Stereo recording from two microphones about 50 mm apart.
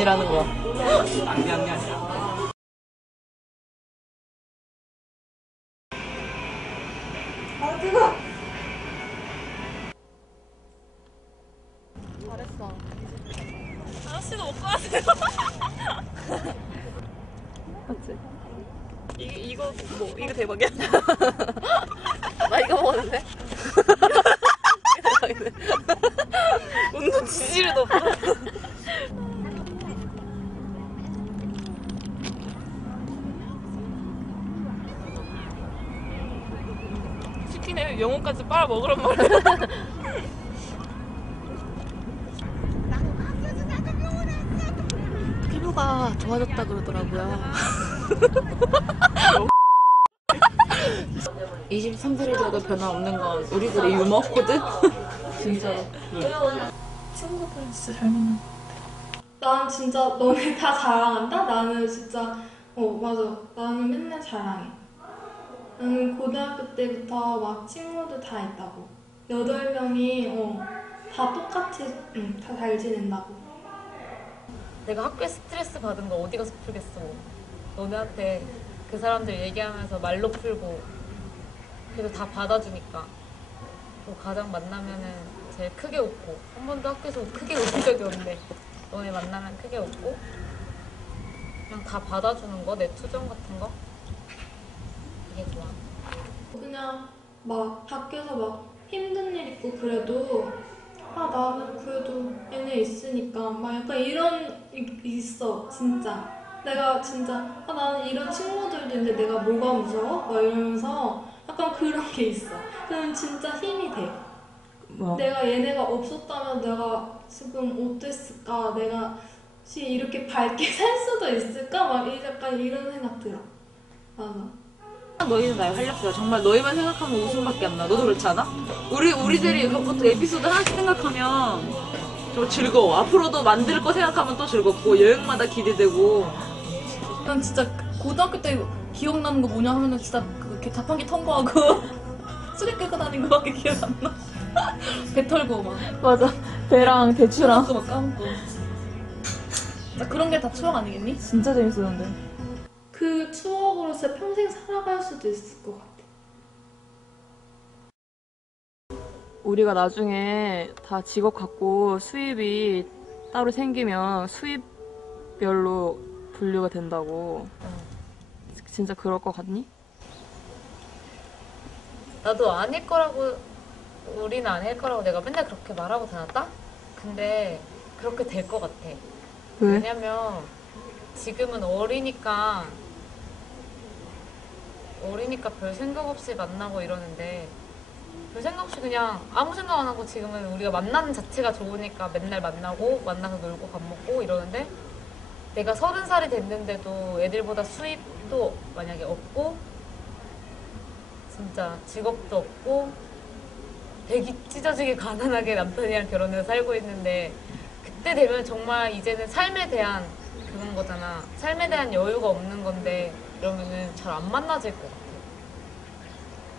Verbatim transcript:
라는 거. 낭비하는 게 아니라. 아 뜨거. 잘했어. 아저씨도 먹고 가세요. 맞지? 이 이거 뭐 이거 대박이야? 나 이거 먹었는데. 운동 지지를 없어. 치킨에 영혼까지 빨아 먹으란 말이야. 피부가 좋아졌다 그러더라고요. 이십삼 세를 돼도 변화 없는 건 우리들의 유머 코드? 진짜로. 친구들 진짜 잘 만난 것 같아. 난 진짜 너네 다 자랑한다? 나는 진짜 어 맞아. 나는 맨날 자랑해. 나는 고등학교 때부터 막 친구들 다 있다고. 여덟 명이 어, 다 똑같이 응, 다 잘 지낸다고. 내가 학교에 스트레스 받은 거 어디 가서 풀겠어. 너네한테 그 사람들 얘기하면서 말로 풀고 그래도 다 받아주니까. 또 가장 만나면은 제일 크게 웃고 한 번도 학교에서 크게 웃은 적이 없는데 너네 만나면 크게 웃고 그냥 다 받아주는 거, 내 투정 같은 거 이게 좋아. 그냥 막 밖에서 막 힘든 일 있고 그래도 아 나는 그래도 얘네 있으니까 막 약간 이런 있어 진짜. 내가 진짜 아 나는 이런 친구들도 있는데 내가 뭐가 무서워? 막 이러면서 약간 그런 게 있어. 그럼 진짜 힘이 돼. 뭐? 내가 얘네가 없었다면 내가 지금 어땠을까? 내가 혹시 이렇게 밝게 살 수도 있을까? 막 약간 이런 생각 들어. 맞아. 너희는 나의 활력소야. 정말 너희만 생각하면 웃음밖에 안 나. 너도 그렇지 않아? 우리, 우리들이 그것도 에피소드 하나씩 생각하면 좀 즐거워. 앞으로도 만들 거 생각하면 또 즐겁고 여행마다 기대되고. 난 진짜 고등학교 때 기억나는 거 뭐냐 하면은 진짜 그 자판기 통과하고 수리 끌고 다닌 거밖에 기억 안 나. 배 털고 막. 맞아. 배랑 대추랑. 막 까먹고. 나 그런 게 다 추억 아니겠니? 진짜 재밌었는데. 그 추억으로 진짜 평생 살아갈 수도 있을 것 같아. 우리가 나중에 다 직업 갖고 수입이 따로 생기면 수입별로 분류가 된다고. 진짜 그럴 것 같니? 나도 아닐 거라고, 우리는 아닐 거라고 내가 맨날 그렇게 말하고 다녔다? 근데 그렇게 될 것 같아. 왜? 왜냐면 지금은 어리니까 어리니까 별 생각 없이 만나고 이러는데 별 생각 없이 그냥 아무 생각 안 하고 지금은 우리가 만나는 자체가 좋으니까 맨날 만나고 만나서 놀고 밥 먹고 이러는데 내가 서른 살이 됐는데도 애들보다 수입도 만약에 없고 진짜 직업도 없고 되게 찢어지게 가난하게 남편이랑 결혼해서 살고 있는데 그때 되면 정말 이제는 삶에 대한 그런 거잖아. 삶에 대한 여유가 없는 건데 이러면은 잘 안 만나질 것 같아.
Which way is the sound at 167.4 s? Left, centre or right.
Centre.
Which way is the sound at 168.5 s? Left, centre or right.
Left.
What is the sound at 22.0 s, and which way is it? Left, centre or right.
Fowl, centre.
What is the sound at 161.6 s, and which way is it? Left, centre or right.
Speech, centre.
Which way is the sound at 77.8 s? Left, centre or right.
Centre.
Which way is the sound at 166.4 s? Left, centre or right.
Centre.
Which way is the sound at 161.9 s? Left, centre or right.
Left.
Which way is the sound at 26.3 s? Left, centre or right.
Centre.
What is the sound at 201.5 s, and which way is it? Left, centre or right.
A woman's voice, centre.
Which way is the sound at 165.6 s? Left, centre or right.
Centre.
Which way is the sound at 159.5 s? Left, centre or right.
Centre.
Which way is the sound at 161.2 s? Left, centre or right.
Centre.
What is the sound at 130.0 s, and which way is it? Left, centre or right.
A woman's voice, centre.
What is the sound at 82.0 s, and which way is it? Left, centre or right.
A woman's voice, centre.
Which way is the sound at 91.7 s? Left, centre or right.
Centre.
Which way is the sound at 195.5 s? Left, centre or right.
Centre.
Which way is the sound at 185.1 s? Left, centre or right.
Centre.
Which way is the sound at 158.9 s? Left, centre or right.
Centre.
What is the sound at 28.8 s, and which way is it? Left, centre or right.
Hubbub, centre.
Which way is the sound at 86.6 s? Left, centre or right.
Centre.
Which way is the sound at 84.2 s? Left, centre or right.
Centre.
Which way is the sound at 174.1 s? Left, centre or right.
Centre.